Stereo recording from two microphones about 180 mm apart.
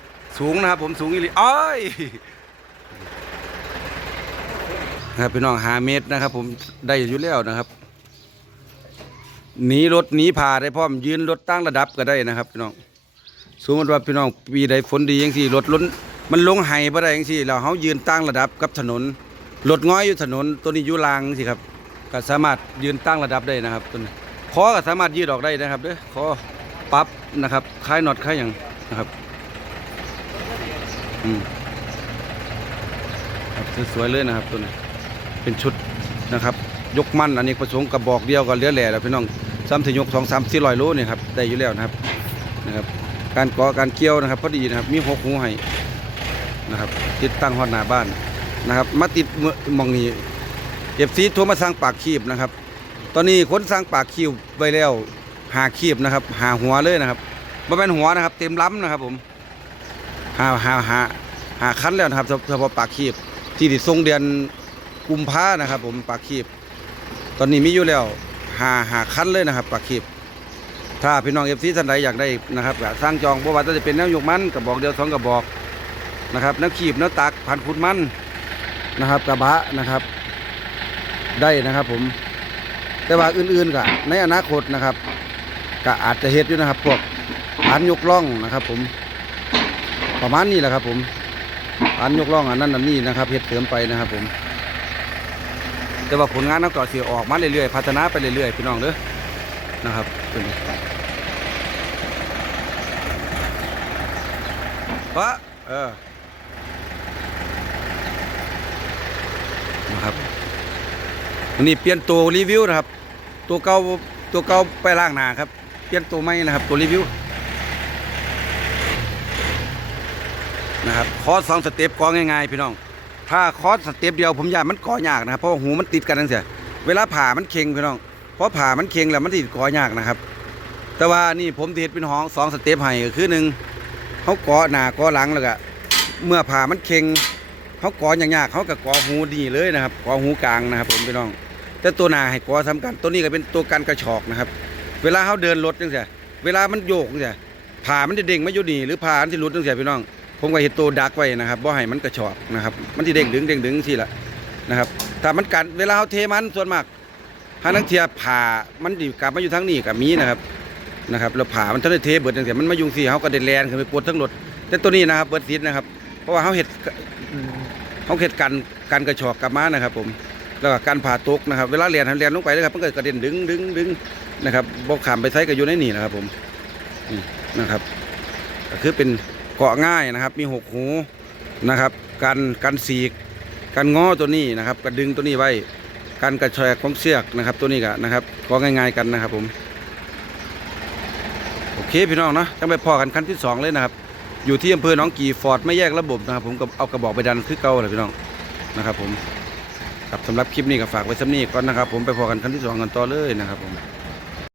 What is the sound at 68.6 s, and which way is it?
Speech, 10° left (ahead or behind).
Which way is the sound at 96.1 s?
Centre (ahead or behind).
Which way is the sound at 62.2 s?
10° right (ahead or behind).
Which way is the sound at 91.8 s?
Centre (ahead or behind).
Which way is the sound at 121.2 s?
5° right (ahead or behind).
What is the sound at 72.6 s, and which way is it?
Speech, 10° right (ahead or behind).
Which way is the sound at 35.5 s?
5° left (ahead or behind).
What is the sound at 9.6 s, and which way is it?
Speech, 10° left (ahead or behind).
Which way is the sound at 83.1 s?
15° left (ahead or behind).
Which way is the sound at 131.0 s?
5° left (ahead or behind).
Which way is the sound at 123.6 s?
20° left (ahead or behind).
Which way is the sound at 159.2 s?
Centre (ahead or behind).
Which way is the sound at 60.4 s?
Centre (ahead or behind).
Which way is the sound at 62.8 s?
5° left (ahead or behind).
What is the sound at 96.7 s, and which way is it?
Speech, 15° right (ahead or behind).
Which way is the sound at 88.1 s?
15° left (ahead or behind).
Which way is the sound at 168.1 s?
Centre (ahead or behind).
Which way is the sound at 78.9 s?
15° left (ahead or behind).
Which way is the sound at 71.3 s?
10° left (ahead or behind).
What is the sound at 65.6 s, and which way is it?
Speech, 10° right (ahead or behind).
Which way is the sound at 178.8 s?
Centre (ahead or behind).